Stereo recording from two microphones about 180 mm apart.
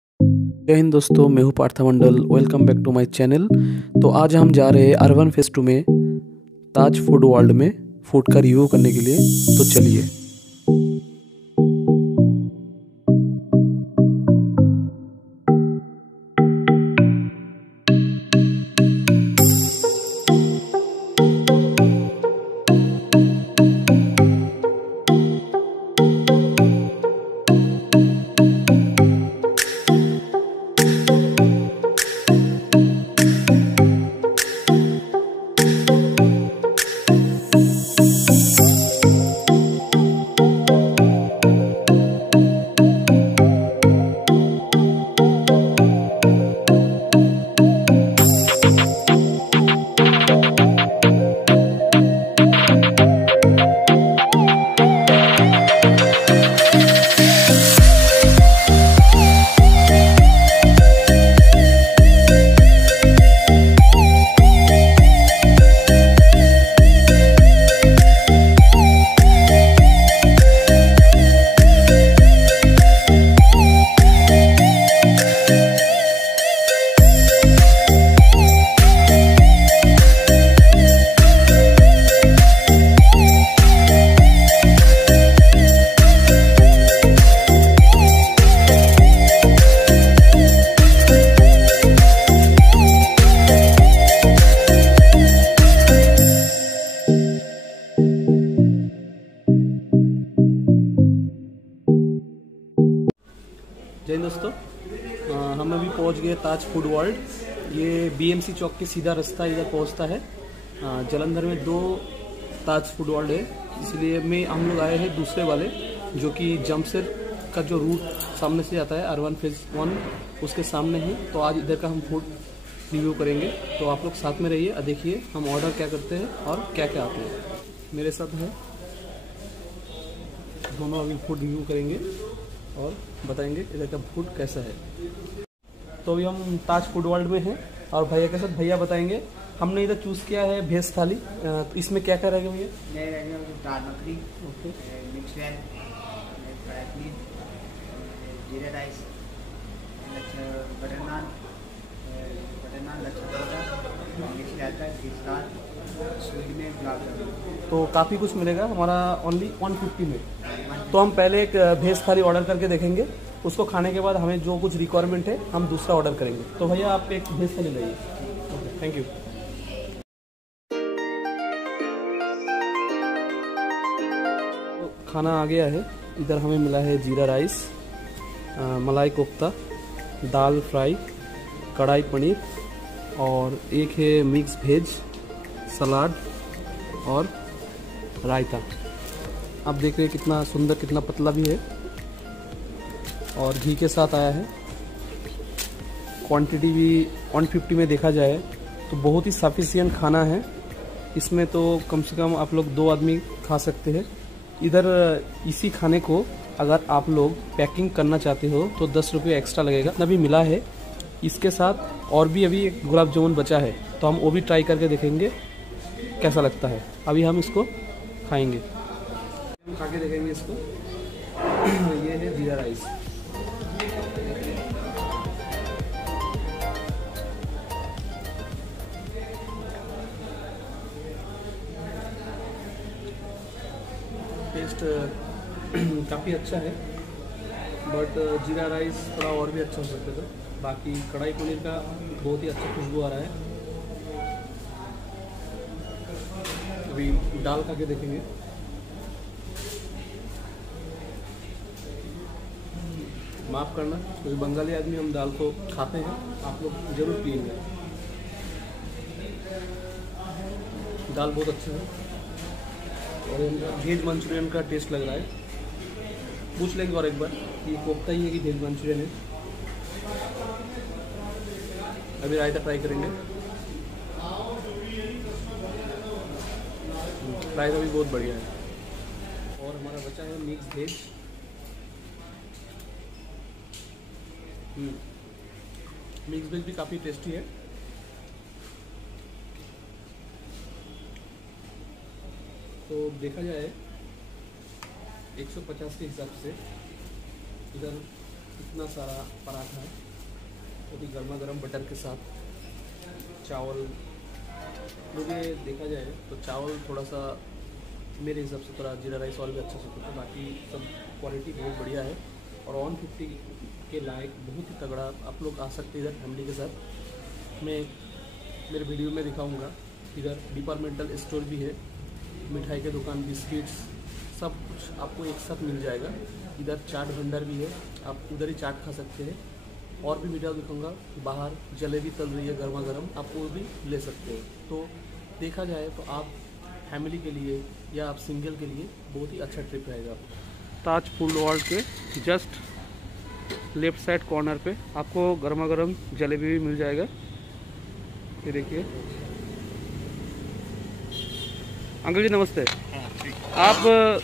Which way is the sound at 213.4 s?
5° left (ahead or behind).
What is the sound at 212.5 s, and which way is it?
A man's voice, 10° right (ahead or behind).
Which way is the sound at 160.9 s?
15° right (ahead or behind).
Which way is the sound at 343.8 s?
Centre (ahead or behind).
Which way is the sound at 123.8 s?
5° right (ahead or behind).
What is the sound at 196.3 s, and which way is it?
Speech, 15° left (ahead or behind).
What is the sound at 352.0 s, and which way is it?
Speech, 5° right (ahead or behind).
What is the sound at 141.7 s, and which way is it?
A man's voice, 15° right (ahead or behind).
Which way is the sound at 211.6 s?
5° left (ahead or behind).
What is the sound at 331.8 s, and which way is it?
Speech, 10° right (ahead or behind).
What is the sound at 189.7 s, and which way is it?
Speech, 20° left (ahead or behind).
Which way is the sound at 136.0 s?
10° right (ahead or behind).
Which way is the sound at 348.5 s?
Centre (ahead or behind).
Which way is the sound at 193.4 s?
20° left (ahead or behind).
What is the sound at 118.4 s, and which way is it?
Speech, 5° right (ahead or behind).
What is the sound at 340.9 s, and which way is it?
Speech, centre (ahead or behind).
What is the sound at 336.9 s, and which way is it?
Speech, 5° right (ahead or behind).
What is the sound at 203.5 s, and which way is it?
Speech, 20° left (ahead or behind).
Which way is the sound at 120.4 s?
10° right (ahead or behind).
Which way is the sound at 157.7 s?
15° right (ahead or behind).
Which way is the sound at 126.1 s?
5° right (ahead or behind).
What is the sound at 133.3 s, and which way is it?
Speech, 10° right (ahead or behind).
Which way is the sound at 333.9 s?
10° right (ahead or behind).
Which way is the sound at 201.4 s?
5° left (ahead or behind).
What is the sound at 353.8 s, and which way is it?
Speech, 5° right (ahead or behind).